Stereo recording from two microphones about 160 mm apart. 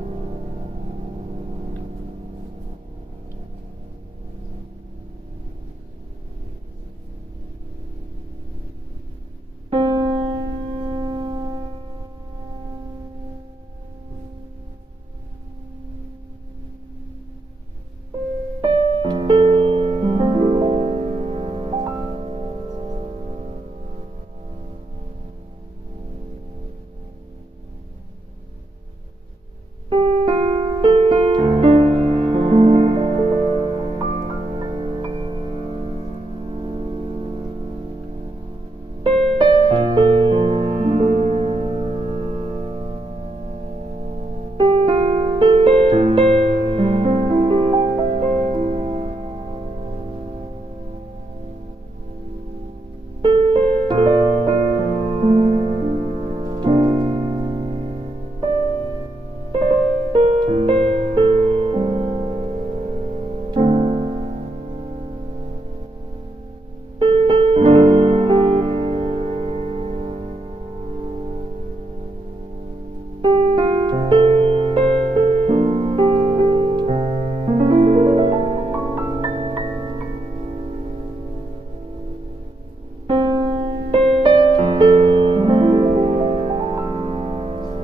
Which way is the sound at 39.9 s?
35° right (ahead or behind).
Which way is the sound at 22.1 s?
40° right (ahead or behind).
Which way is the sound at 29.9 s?
35° right (ahead or behind).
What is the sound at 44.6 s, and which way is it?
Music, 35° right (ahead or behind).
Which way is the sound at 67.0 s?
30° right (ahead or behind).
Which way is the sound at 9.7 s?
35° right (ahead or behind).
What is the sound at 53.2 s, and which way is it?
Music, 30° right (ahead or behind).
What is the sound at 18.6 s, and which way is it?
Music, 30° right (ahead or behind).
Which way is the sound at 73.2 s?
35° right (ahead or behind).